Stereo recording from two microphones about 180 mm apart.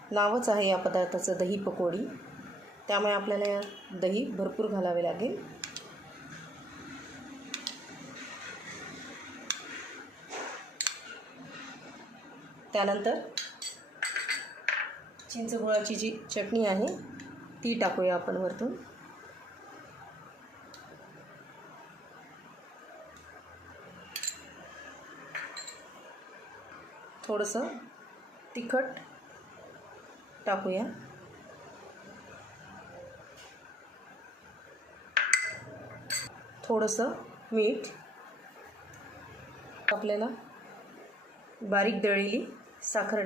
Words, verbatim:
नावच आहे या पदार्थाचं दही पकोडी, त्यामुळे आपल्याला यात दही भरपूर घालावे लागेल. त्यानंतर चिंचगुळाची जी चटणी आहे ती टाकूया आपण वरतून. थोडंसं तिखट टाकूया. थोडंसं मीठ. आपल्याला बारीक दळलेली साखर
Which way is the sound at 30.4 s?
10° right (ahead or behind).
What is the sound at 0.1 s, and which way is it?
A woman's voice, 20° right (ahead or behind).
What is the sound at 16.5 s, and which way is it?
A woman's voice, 20° right (ahead or behind).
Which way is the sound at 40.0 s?
25° right (ahead or behind).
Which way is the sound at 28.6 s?
10° right (ahead or behind).